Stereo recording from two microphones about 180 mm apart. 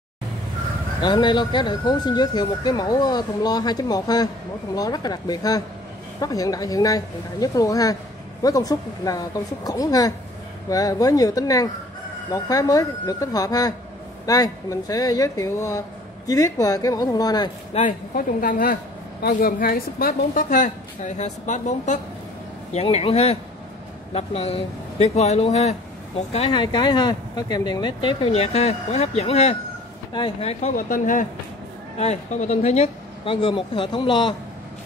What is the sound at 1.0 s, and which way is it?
Speech, 25° left (ahead or behind).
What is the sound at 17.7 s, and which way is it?
A woman's voice, 50° left (ahead or behind).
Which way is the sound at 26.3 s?
25° left (ahead or behind).